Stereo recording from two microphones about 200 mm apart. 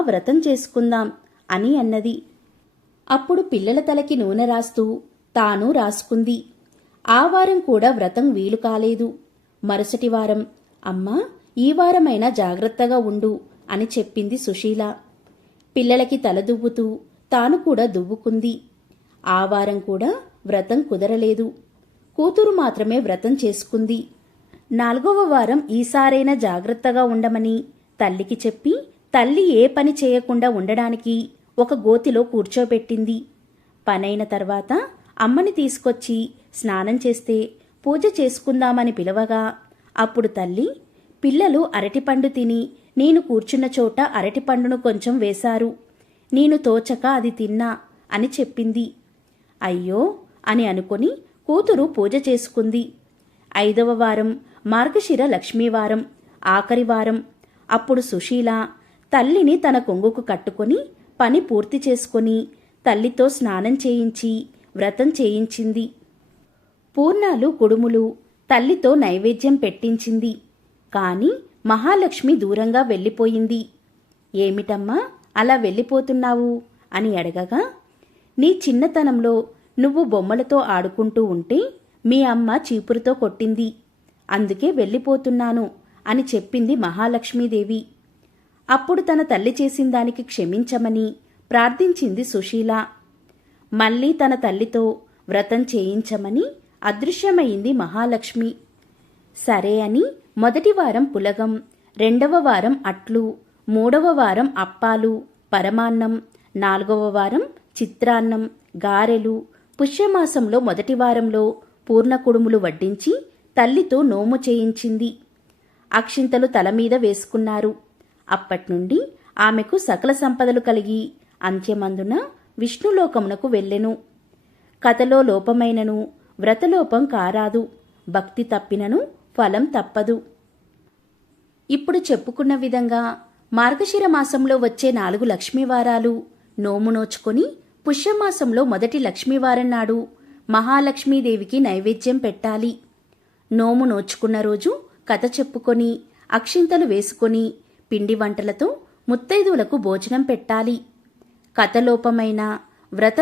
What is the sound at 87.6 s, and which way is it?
Speech, 25° left (ahead or behind).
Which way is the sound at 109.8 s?
5° left (ahead or behind).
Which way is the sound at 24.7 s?
Centre (ahead or behind).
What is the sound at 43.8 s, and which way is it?
A woman's voice, centre (ahead or behind).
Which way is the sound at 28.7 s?
Centre (ahead or behind).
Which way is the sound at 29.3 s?
Centre (ahead or behind).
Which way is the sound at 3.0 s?
20° left (ahead or behind).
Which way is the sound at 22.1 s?
20° left (ahead or behind).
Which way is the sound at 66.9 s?
5° left (ahead or behind).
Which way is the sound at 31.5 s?
Centre (ahead or behind).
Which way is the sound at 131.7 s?
Centre (ahead or behind).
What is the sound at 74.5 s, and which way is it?
A woman's voice, 5° left (ahead or behind).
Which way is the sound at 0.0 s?
10° left (ahead or behind).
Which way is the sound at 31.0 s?
25° left (ahead or behind).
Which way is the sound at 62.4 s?
Centre (ahead or behind).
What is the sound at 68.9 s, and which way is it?
A woman's voice, 5° left (ahead or behind).